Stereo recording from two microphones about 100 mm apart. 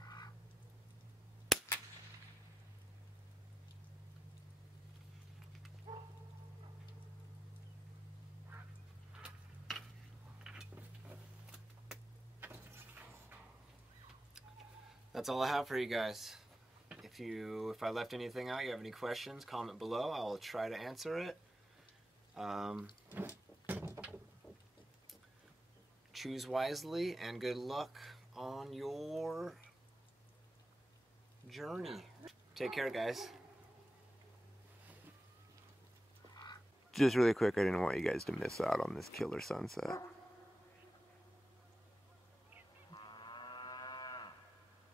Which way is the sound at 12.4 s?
20° right (ahead or behind).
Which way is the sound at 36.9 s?
Centre (ahead or behind).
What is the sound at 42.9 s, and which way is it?
Moo, 50° left (ahead or behind).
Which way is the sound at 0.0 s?
40° left (ahead or behind).